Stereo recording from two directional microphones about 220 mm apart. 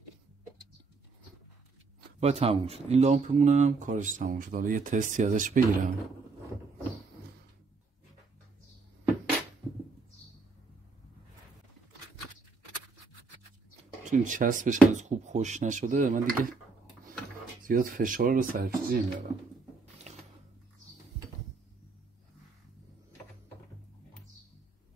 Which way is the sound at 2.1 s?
30° right (ahead or behind).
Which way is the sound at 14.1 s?
35° right (ahead or behind).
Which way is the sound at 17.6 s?
40° right (ahead or behind).